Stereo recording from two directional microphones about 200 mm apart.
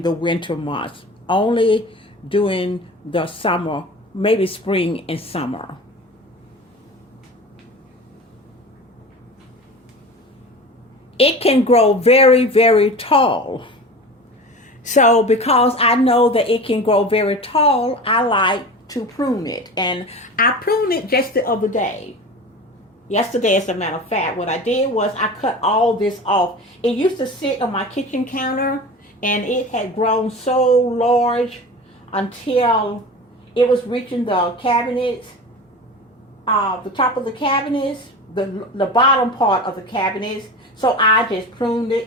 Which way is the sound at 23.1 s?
35° left (ahead or behind).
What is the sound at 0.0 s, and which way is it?
Speech, 20° left (ahead or behind).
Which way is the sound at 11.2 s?
30° left (ahead or behind).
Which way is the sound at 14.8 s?
35° left (ahead or behind).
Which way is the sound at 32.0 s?
30° left (ahead or behind).